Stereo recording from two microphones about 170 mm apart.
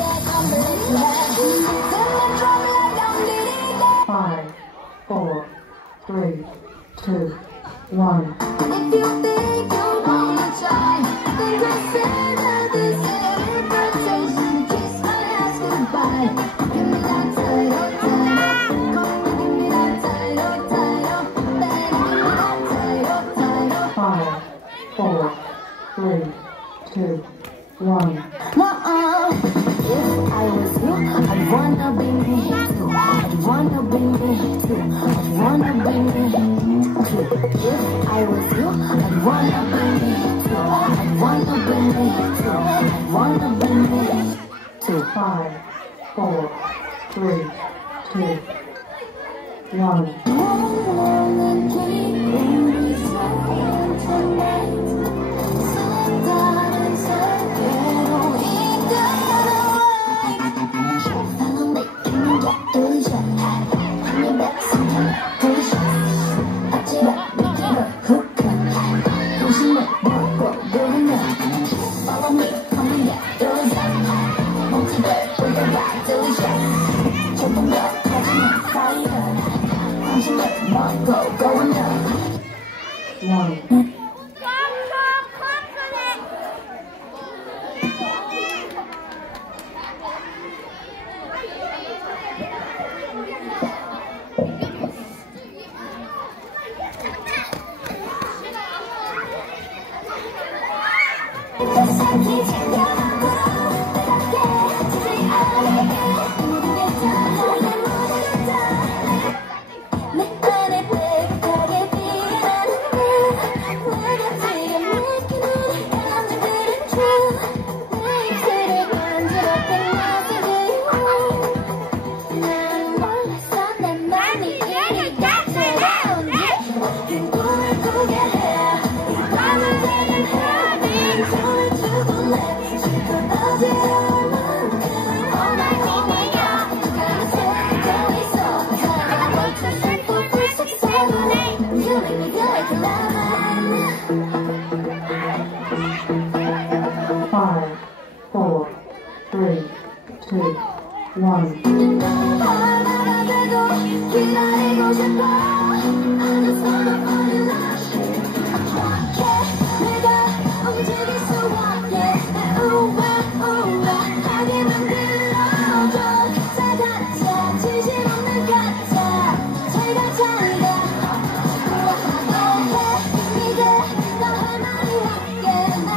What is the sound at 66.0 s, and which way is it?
Music, 25° left (ahead or behind).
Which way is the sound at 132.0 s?
25° left (ahead or behind).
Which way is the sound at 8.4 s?
25° left (ahead or behind).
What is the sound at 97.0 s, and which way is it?
Children playing, 75° right (ahead or behind).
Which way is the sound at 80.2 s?
25° left (ahead or behind).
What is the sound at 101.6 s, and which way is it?
Music, 25° left (ahead or behind).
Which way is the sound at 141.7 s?
25° left (ahead or behind).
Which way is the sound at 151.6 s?
25° left (ahead or behind).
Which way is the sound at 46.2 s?
30° left (ahead or behind).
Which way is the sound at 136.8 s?
30° left (ahead or behind).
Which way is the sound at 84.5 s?
10° right (ahead or behind).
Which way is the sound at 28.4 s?
25° left (ahead or behind).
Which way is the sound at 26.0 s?
25° left (ahead or behind).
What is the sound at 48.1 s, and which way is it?
Speech, 10° left (ahead or behind).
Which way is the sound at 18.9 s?
25° left (ahead or behind).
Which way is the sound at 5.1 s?
30° left (ahead or behind).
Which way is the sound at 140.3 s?
25° left (ahead or behind).